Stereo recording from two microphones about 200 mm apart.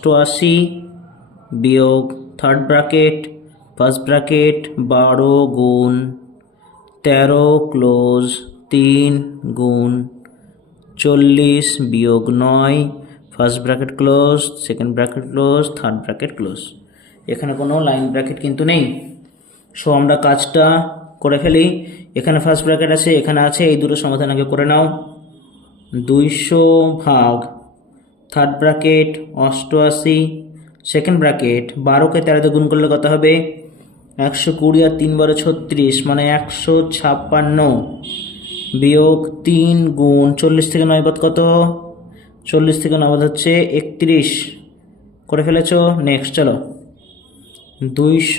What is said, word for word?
অষ্টআশি বিয়োগ third bracket first bracket বারো গুণ তেরো ক্লোজ তিন গুণ চল্লিশ বিয়োগ নয় first bracket close second bracket close third bracket close. এখানে কোনো লাইন ব্র্যাকেট কিন্তু নেই। সো আমরা কাজটা করে ফেলি। এখানে ফার্স্ট ব্র্যাকেট আছে, এখানে আছে, এই দুটো সমাধান আগে করে নাও। দুইশো ভাগ থার্ড ব্র্যাকেট অষ্টআশি সেকেন্ড ব্র্যাকেট বারোকে তেরোতে গুণ করলে কত হবে? একশো কুড়ি আর তিন বারো ছত্রিশ মানে একশো ছাপ্পান্ন বিয়োগ তিন গুণ চল্লিশ থেকে নয় বাদ কত? চল্লিশ থেকে নয় বাদ হচ্ছে একত্রিশ। করে ফেলেছ। নেক্সট চলো দুইশো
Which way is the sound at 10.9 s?
60° left (ahead or behind).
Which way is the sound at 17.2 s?
45° left (ahead or behind).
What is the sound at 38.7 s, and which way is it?
A man's voice, 50° left (ahead or behind).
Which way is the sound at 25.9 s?
55° left (ahead or behind).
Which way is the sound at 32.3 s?
50° left (ahead or behind).